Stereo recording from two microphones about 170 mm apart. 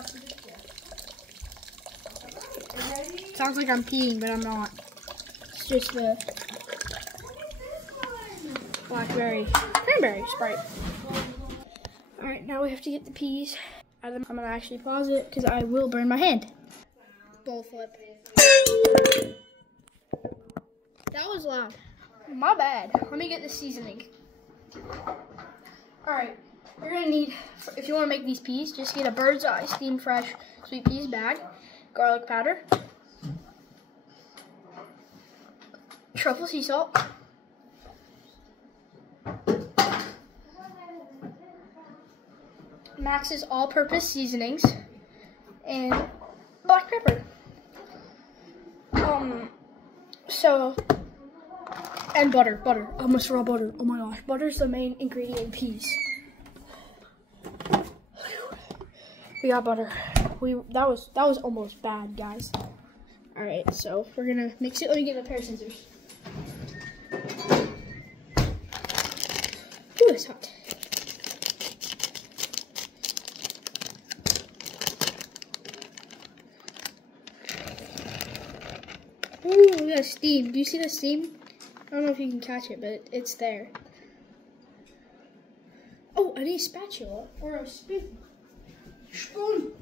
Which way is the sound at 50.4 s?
20° left (ahead or behind).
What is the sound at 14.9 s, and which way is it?
Speech, 15° right (ahead or behind).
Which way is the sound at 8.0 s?
55° right (ahead or behind).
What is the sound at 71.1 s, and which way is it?
Camera, 5° right (ahead or behind).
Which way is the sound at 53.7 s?
15° right (ahead or behind).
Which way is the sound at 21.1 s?
40° right (ahead or behind).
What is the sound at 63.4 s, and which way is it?
Speech, 35° right (ahead or behind).